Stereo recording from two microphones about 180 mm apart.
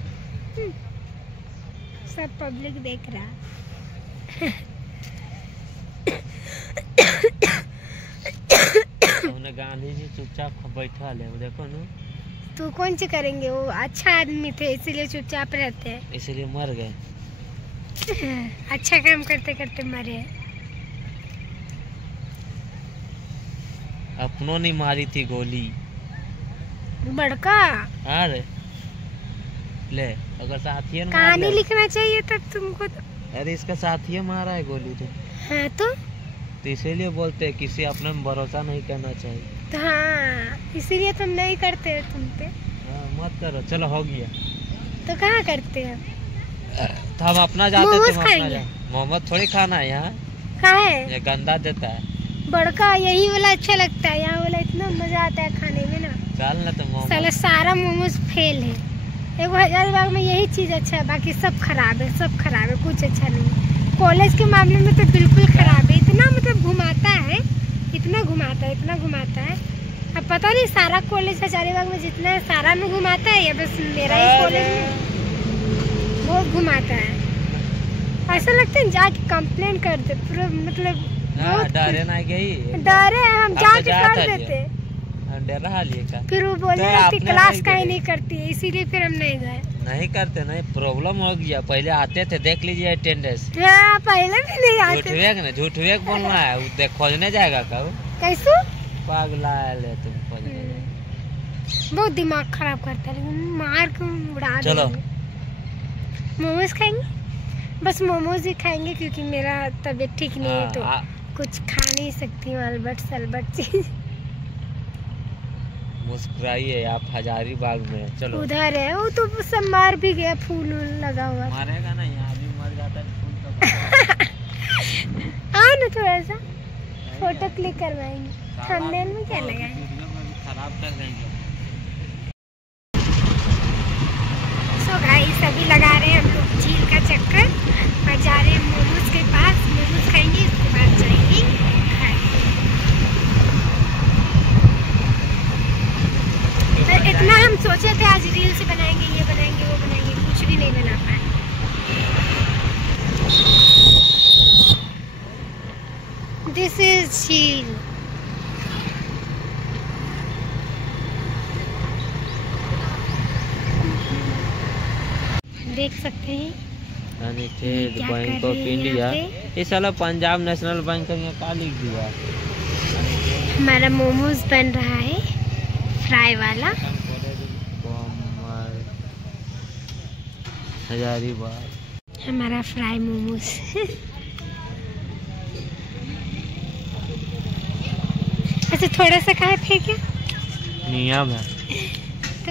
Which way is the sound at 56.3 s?
50° right (ahead or behind).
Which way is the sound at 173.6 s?
10° right (ahead or behind).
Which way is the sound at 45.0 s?
10° right (ahead or behind).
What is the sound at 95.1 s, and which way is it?
Speech, 55° right (ahead or behind).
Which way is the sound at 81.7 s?
55° right (ahead or behind).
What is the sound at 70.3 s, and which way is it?
Speech, centre (ahead or behind).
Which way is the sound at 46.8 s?
55° right (ahead or behind).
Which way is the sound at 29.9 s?
50° right (ahead or behind).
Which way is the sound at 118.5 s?
10° right (ahead or behind).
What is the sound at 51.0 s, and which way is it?
Speech, 55° right (ahead or behind).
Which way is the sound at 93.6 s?
10° right (ahead or behind).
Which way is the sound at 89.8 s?
55° right (ahead or behind).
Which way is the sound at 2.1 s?
30° left (ahead or behind).